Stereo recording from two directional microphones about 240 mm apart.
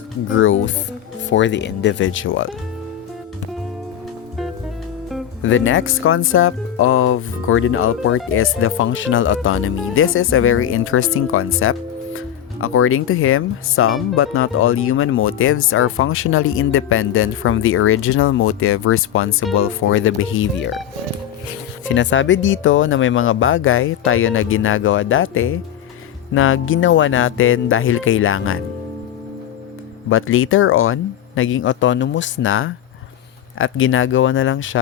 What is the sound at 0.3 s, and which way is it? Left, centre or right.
Speech, left.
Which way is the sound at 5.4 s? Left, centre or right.
Left.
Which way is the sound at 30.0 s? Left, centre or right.
Left.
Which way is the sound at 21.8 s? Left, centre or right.
Left.